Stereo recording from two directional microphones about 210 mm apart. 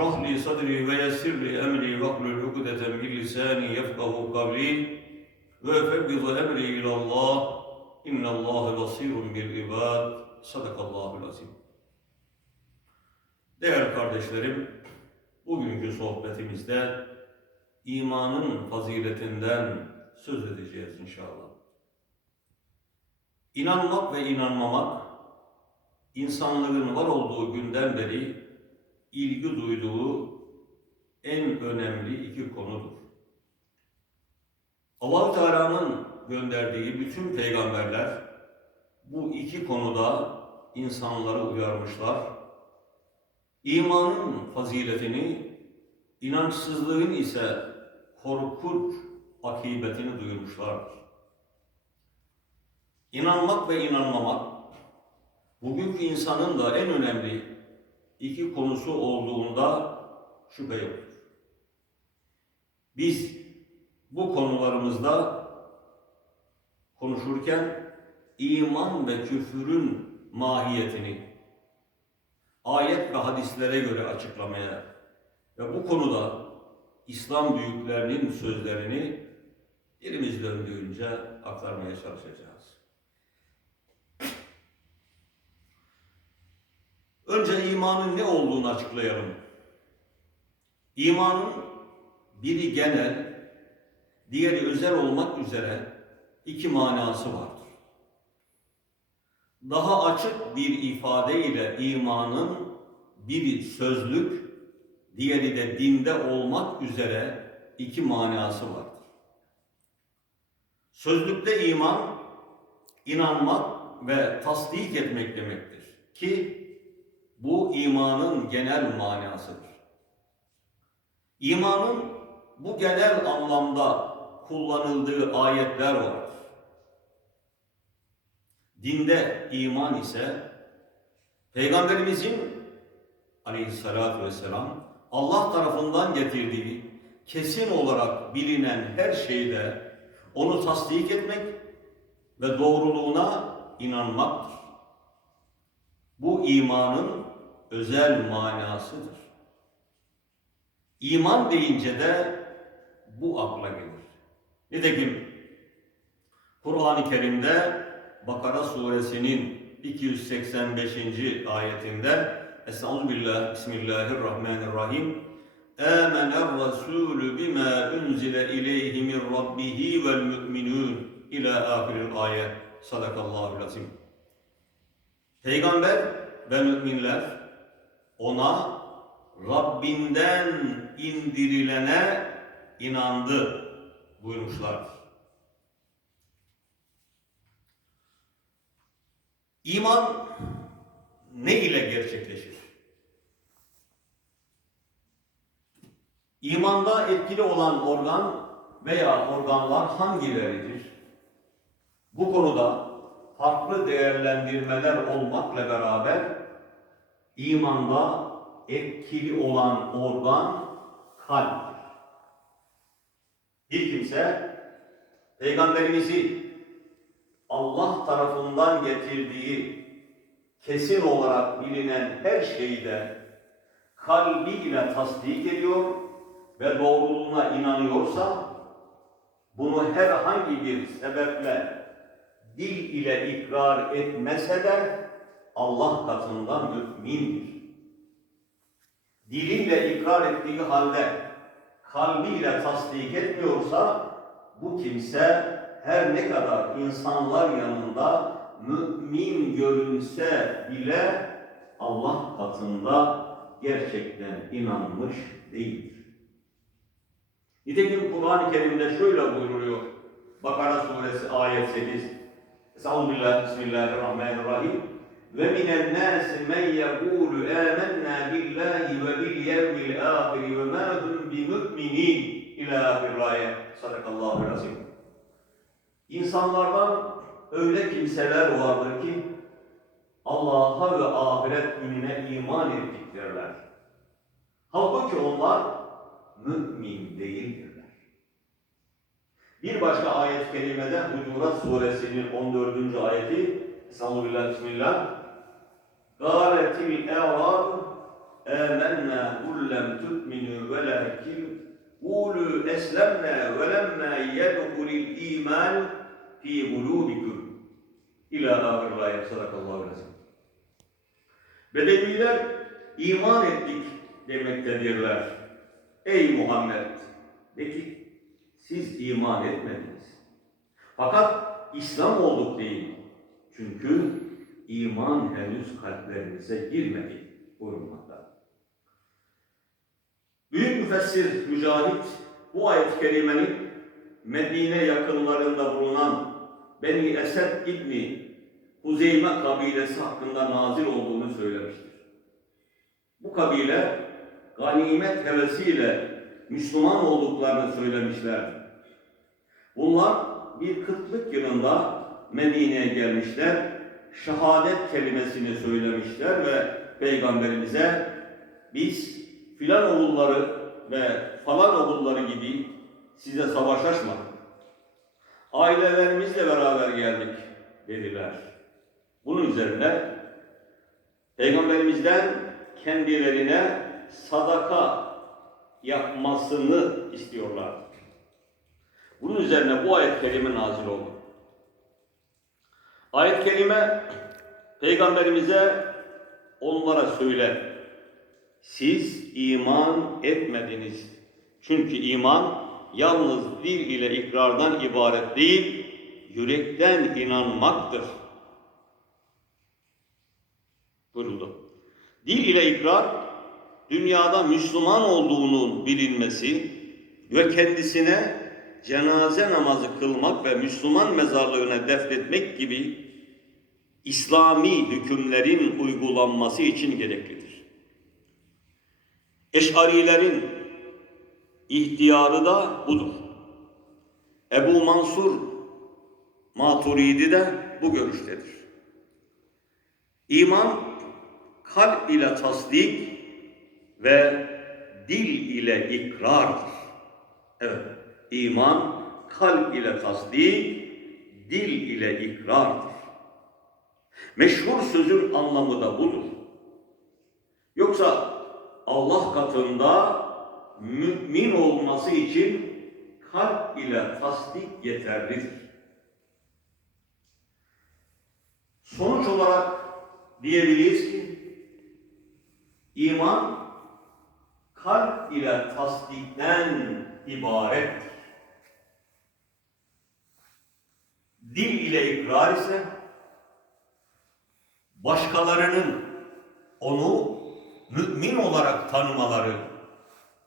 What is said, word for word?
اشرح لي صدري ويسر لي أمري واحلل عقدة من لساني يفقهوا قولي وأفوض أمري إلى الله إن الله بصير بالعباد. Sadakallahul azim. Değerli kardeşlerim, bugünkü sohbetimizde imanın faziletinden söz edeceğiz inşallah. İnanmak ve inanmamak, insanlığın var olduğu günden beri ilgi duyduğu en önemli iki konudur. Allah-u Teala'nın gönderdiği bütün peygamberler bu iki konuda insanları uyarmışlar. İmanın faziletini, inançsızlığın ise korkunç akıbetini duyurmuşlardır. İnanmak ve inanmamak, bugünkü insanın da en önemli iki konusu olduğunda şüphe yoktur. Biz bu konularımızda konuşurken iman ve küfürün mahiyetini ayet ve hadislere göre açıklamaya ve bu konuda İslam büyüklerinin sözlerini dilimiz döndüğünce aktarmaya çalışacağız. Önce imanın ne olduğunu açıklayalım. İmanın biri genel, diğeri özel olmak üzere iki manası vardır. Daha açık bir ifadeyle imanın biri sözlük, diğeri de dinde olmak üzere iki manası vardır. Sözlükte iman, inanmak ve tasdik etmek demektir ki bu imanın genel manasıdır. İmanın bu genel anlamda kullanıldığı ayetler vardır. Dinde iman ise Peygamberimizin aleyhissalatü vesselam Allah tarafından getirdiği kesin olarak bilinen her şeyde onu tasdik etmek ve doğruluğuna inanmaktır. Bu imanın özel manasıdır. İman deyince de bu akla gelir. Nitekim Kur'an-ı Kerim'de Bakara suresinin iki yüz seksen beşinci ayetinde Estağfirullah, Bismillahirrahmanirrahim. Âmener rasûlü bimâ unzile ileyhi min rabbihi vel mü'minûn ila ahiril ayet. Sadakallahul azim. Peygamber ve müminler ona Rabbinden indirilene inandı buyurmuşlardır. İman ne ile gerçekleşir? İmanda etkili olan organ veya organlar hangileridir? Bu konuda farklı değerlendirmeler olmakla beraber imanda etkili olan organ kalptir. Bir kimse Peygamberimizi Allah tarafından getirdiği kesin olarak bilinen her şeyde kalbiyle tasdik ediyor ve doğruluğuna inanıyorsa bunu herhangi bir sebeple dil ile ikrar etmese de Allah katından mümindir. Diliyle ikrar ettiği halde kalbiyle tasdik etmiyorsa bu kimse her ne kadar insanlar yanında mümin görünse bile Allah katında gerçekten inanmış değildir. Nitekim Kur'an-ı Kerim'de şöyle buyuruluyor. Bakara suresi ayet sekiz. Estağfirullah, bismillahirrahmanirrahim. Ve minen nâsi men yekûlü âmennâ billâhi ve bil yevmil âhiri ve mâ hum bimü'minîn ilâ ahir-râye. Sadakallâhu azîm. İnsanlardan öyle kimseler vardır ki Allah'a ve ahiret gününe iman ettik derler. Halbuki onlar mümin değildirler. Bir başka ayet-i kerimede Hucurat suresinin on dördüncü ayeti Estağfirullah, bismillah. Gâletil e'râb âmennâ kullem tu'minû velâkin kûlû eslemnâ velemmâ yedhulil îmân fî gulûbikum ilâ âhir-râye. Sadakallahu azîm. Bedeviler iman ettik demektedirler. Ey Muhammed! De ki, siz iman etmediniz. Fakat İslam olduk değil. Çünkü iman henüz kalplerinize girmedi buyurmakta. Büyük müfessir Mücahit bu ayet-i kerimenin Medine yakınlarında bulunan Beni Esed İbni Huzeyme kabilesi hakkında nazil olduğunu söylemiştir. Bu kabile ganimet hevesiyle Müslüman olduklarını söylemişlerdi. Bunlar bir kıtlık yılında Medine'ye gelmişler, şehadet kelimesini söylemişler ve Peygamberimize biz filan oğulları ve falan oğulları gibi size savaş açmadık. Ailelerimizle beraber geldik dediler. Bunun üzerine Peygamberimizden kendilerine sadaka yapmasını istiyorlar. Bunun üzerine bu ayet-i kerime nazil oldu. Ayet-i kerime Peygamberimize onlara söyle, siz iman etmediniz. Çünkü iman yalnız dil ile ikrardan ibaret değil, yürekten inanmaktır buyuruldu. Dil ile ikrar, dünyada Müslüman olduğunun bilinmesi ve kendisine cenaze namazı kılmak ve Müslüman mezarlığına defnetmek gibi İslami hükümlerin uygulanması için gereklidir. Eş'arilerin ihtiyarı da budur. Ebu Mansur Maturidi de bu görüştedir. İman, kalp ile tasdik ve dil ile ikrardır. Evet, iman kalp ile tasdik, dil ile ikrardır. Meşhur sözün anlamı da budur. Yoksa Allah katında mümin olması için kalp ile tasdik yeterlidir. Sonuç olarak diyebiliriz ki iman kalp ile tasdikten ibarettir. Dil ile ikrar ise başkalarının onu mümin olarak tanımaları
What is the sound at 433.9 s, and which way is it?
Mantra, 45° left (ahead or behind).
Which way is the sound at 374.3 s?
30° left (ahead or behind).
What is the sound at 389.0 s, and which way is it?
A man's voice, 40° left (ahead or behind).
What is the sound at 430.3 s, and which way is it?
A man's voice, 45° left (ahead or behind).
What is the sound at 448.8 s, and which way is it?
A man's voice, 55° left (ahead or behind).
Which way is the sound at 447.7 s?
55° left (ahead or behind).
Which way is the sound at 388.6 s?
40° left (ahead or behind).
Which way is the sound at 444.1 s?
50° left (ahead or behind).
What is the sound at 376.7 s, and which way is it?
A man's voice, 35° left (ahead or behind).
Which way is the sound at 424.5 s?
40° left (ahead or behind).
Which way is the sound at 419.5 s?
35° left (ahead or behind).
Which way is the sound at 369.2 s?
30° left (ahead or behind).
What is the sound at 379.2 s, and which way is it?
A man's voice, 30° left (ahead or behind).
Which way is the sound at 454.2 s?
60° left (ahead or behind).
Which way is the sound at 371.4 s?
35° left (ahead or behind).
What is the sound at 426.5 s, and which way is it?
A man's voice, 45° left (ahead or behind).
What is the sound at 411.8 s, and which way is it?
A man's voice, 40° left (ahead or behind).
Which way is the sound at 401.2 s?
30° left (ahead or behind).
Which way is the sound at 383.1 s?
25° left (ahead or behind).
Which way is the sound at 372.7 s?
35° left (ahead or behind).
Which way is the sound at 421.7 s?
30° left (ahead or behind).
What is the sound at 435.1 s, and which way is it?
A man's voice, 45° left (ahead or behind).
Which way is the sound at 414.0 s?
40° left (ahead or behind).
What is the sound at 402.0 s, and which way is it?
A man's voice, 30° left (ahead or behind).